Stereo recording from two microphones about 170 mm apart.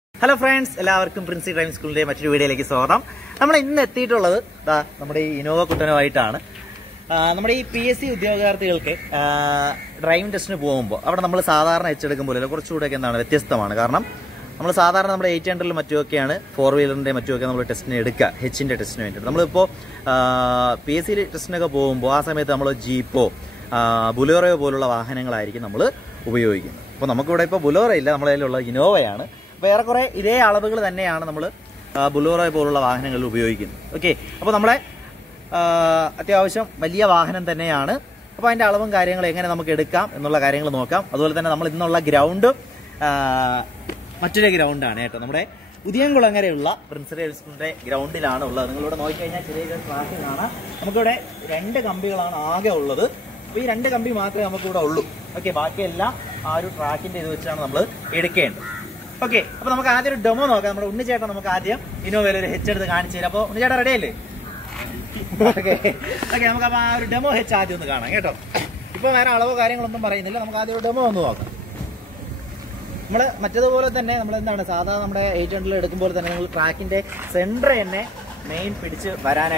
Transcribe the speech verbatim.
Hello friends, എല്ലാവർക്കും Princy driving സ്കൂളിന്റെ മറ്റൊരു വീഡിയോയിലേക്ക് സ്വാഗതം. നമ്മൾ ഇന്ന് എത്തിയിട്ടുള്ളത് ദാ നമ്മുടെ ഈ ഇന്നോവ കുട്ടനുമായിട്ടാണ്. നമ്മുടെ ഈ പി എസ് സി ഉദ്യോഗാർത്ഥികൾക്ക് ഡ്രൈവിംഗ് ടെസ്റ്റിന് പോകുമ്പോൾ അവിടെ നമ്മൾ സാധാരണ എച്ചെടുക്കും പോലെ കുറച്ചുകൂടെയൊക്കെ എന്താണ് വ്യത്യസ്തമാണ്. കാരണം നമ്മൾ സാധാരണ നമ്മുടെ എയ്റ്റ് ഹൺഡ്രഡിലും മറ്റുമൊക്കെയാണ് ഫോർ വീലറിൻ്റെ മറ്റുമൊക്കെ നമ്മൾ ടെസ്റ്റിന് എടുക്കുക, എച്ചിൻ്റെ ടെസ്റ്റിന് വേണ്ടിയിട്ട്. നമ്മളിപ്പോൾ പി എസ് സി ടെസ്റ്റിനൊക്കെ പോകുമ്പോൾ ആ സമയത്ത് നമ്മൾ ജീപ്പോ ബുലോറയോ പോലുള്ള വാഹനങ്ങളായിരിക്കും നമ്മൾ ഉപയോഗിക്കുന്നത്. അപ്പോൾ നമുക്കിവിടെ ഇപ്പോൾ ബുലോറോ ഇല്ല, നമ്മുടെ കയ്യിലുള്ള ഇന്നോവയാണ്. അപ്പോൾ ഏറെക്കുറെ ഇതേ അളവുകൾ തന്നെയാണ് നമ്മൾ ബുലോറോ പോലുള്ള വാഹനങ്ങളിൽ ഉപയോഗിക്കുന്നത്. ഓക്കെ, അപ്പോൾ നമ്മളെ അത്യാവശ്യം വലിയ വാഹനം തന്നെയാണ്. അപ്പോൾ അതിൻ്റെ അളവും കാര്യങ്ങളും എങ്ങനെ നമുക്ക് എടുക്കാം എന്നുള്ള കാര്യങ്ങൾ നോക്കാം. അതുപോലെ തന്നെ നമ്മൾ ഇന്നുള്ള ഗ്രൗണ്ട് മറ്റൊരു ഗ്രൗണ്ടാണ് കേട്ടോ. നമ്മുടെ പുതിയംകുളങ്ങരയുള്ള പ്രിൻസി ഡ്രൈവിംഗ് സ്കൂളിൻ്റെ ഗ്രൗണ്ടിലാണ് ഉള്ളത്. നിങ്ങളിവിടെ നോക്കിക്കഴിഞ്ഞാൽ ചെറിയ ട്രാക്ക് കാണാം. നമുക്കിവിടെ രണ്ട് കമ്പികളാണ് ആകെ ഉള്ളത്. അപ്പോൾ ഈ രണ്ട് കമ്പി മാത്രമേ നമുക്കിവിടെ ഉള്ളൂ. ഓക്കെ, ബാക്കിയെല്ലാം ആ ഒരു ട്രാക്കിൻ്റെ ഇത് വെച്ചാണ് നമ്മൾ എടുക്കേണ്ടത്. ഓക്കെ, അപ്പോൾ നമുക്ക് ആദ്യം ഒരു ഡെമോ നോക്കാം. നമ്മുടെ ഉണ്ണിച്ചേട്ടൻ നമുക്ക് ആദ്യം ഇന്നോവയിൽ ഒരു ഹെച്ച് എടുത്ത് കാണിച്ചു തരാം. അപ്പോൾ ഉണ്ണിച്ചേട്ടൻ റെഡി അല്ലേ? ഓക്കെ ഓക്കെ നമുക്ക് അപ്പോൾ ആ ഒരു ഡെമോ ഹെച്ച് ആദ്യം ഒന്ന് കാണാം കേട്ടോ. ഇപ്പോൾ വേറെ അളവോ കാര്യങ്ങളൊന്നും പറയുന്നില്ല. നമുക്ക് ആദ്യം ഒരു ഡെമോ ഒന്ന് നോക്കാം. നമ്മൾ മറ്റതുപോലെ തന്നെ നമ്മൾ എന്താണ് സാധാരണ നമ്മുടെ എയ്റ്റ് ഹൺഡ്രഡിൽ എടുക്കുമ്പോൾ തന്നെ നിങ്ങൾ ട്രാക്കിൻ്റെ സെൻറ്റർ തന്നെ മെയിൻ പിടിച്ച് വരാനായിട്ട്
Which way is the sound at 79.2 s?
15° right (ahead or behind).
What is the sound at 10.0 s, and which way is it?
Speech, 10° right (ahead or behind).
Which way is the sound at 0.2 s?
Centre (ahead or behind).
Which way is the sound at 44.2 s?
65° left (ahead or behind).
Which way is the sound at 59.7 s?
Centre (ahead or behind).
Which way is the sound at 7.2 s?
35° right (ahead or behind).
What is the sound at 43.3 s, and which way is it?
Speech, 20° left (ahead or behind).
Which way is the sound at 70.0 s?
35° right (ahead or behind).